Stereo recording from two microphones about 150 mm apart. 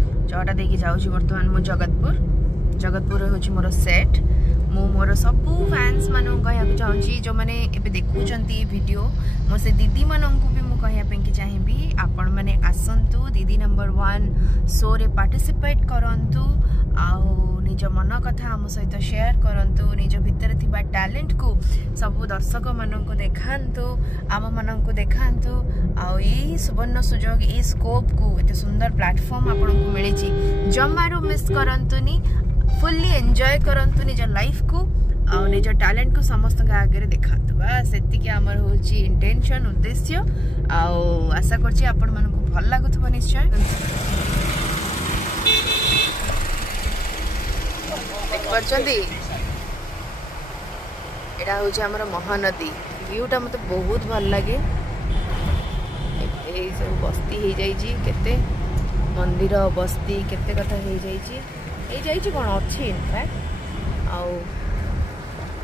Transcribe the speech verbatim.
छटा देखिए जाऊँगी बर्तमान मु जगतपुर जगतपुर हूँ मोर सेट मु मोर सबू फैंस मानू कहूँ चाहूँगी जो मैंने एबे देखुचंती वीडियो मोर से दीदी मानू भी मु कहवाई चाहिए आपण मैंने आसतु दीदी नंबर वन शो रे पार्टिसिपेट करंतु आउ निज मन कथा आम सहित शेयर करंतु निज भितर थिबा टैलेंट को सबू दर्शक मानन को देखांतु आम मानन को देखांतु आउ ए सुवर्ण सुजोग ए स्कोप को एते सुंदर प्लेटफॉर्म आपन को मिले छी जमारो मिस करंतुनी फुल्ली एंजॉय करंतु निज लाइफ को आउ निज टैलेंट को समस्त आगे देखातु बस एतिकी आमर होची इंटेंशन उद्देश्य आउ आशा करछि आपण मानन को भल लागुथबो निश्चय देखि एटा होची हमर महानदी व्यूटा मते बहुत भल लागे ए सब बस्ती हे जाई छी केते मंदिर बस्ती केते कथा हे जाई छी ए जाई छी कोन अछि इनफैक्ट आउ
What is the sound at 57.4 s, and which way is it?
Speech, 5° left (ahead or behind).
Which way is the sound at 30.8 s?
20° left (ahead or behind).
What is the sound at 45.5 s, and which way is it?
Vehicle, 90° left.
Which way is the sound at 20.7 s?
10° left (ahead or behind).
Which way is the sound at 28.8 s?
10° left (ahead or behind).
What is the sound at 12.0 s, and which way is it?
Speech, 10° left (ahead or behind).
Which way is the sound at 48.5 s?
20° left (ahead or behind).